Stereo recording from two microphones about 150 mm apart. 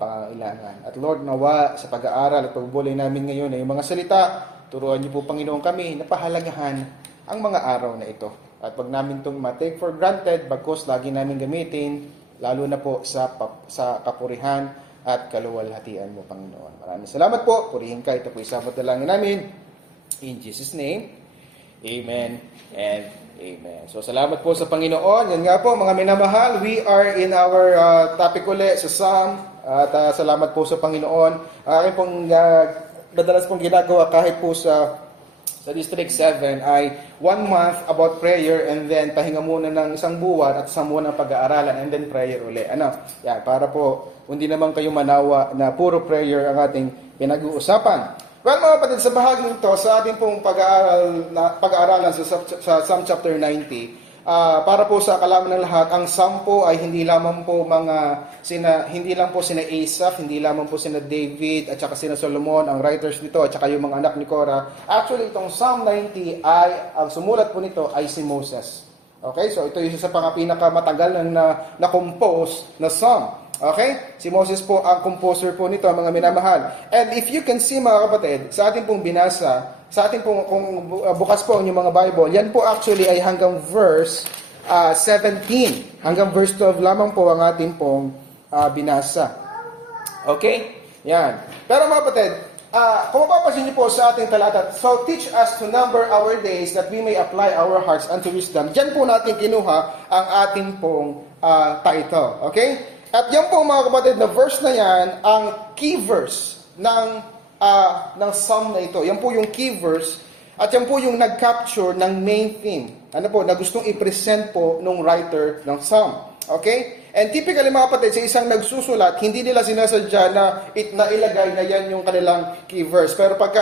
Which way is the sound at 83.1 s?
35° right (ahead or behind).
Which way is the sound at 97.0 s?
40° right (ahead or behind).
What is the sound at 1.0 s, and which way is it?
A man's voice, 40° right (ahead or behind).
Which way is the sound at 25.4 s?
50° right (ahead or behind).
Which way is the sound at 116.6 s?
55° right (ahead or behind).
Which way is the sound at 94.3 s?
50° right (ahead or behind).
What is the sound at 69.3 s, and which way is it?
A woman's voice, 40° right (ahead or behind).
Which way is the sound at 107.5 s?
45° right (ahead or behind).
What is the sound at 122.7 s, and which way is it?
A woman's voice, 45° right (ahead or behind).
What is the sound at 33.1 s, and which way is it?
Speech, 45° right (ahead or behind).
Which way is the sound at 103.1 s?
35° right (ahead or behind).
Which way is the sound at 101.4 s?
55° right (ahead or behind).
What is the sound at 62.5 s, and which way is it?
Speech, 40° right (ahead or behind).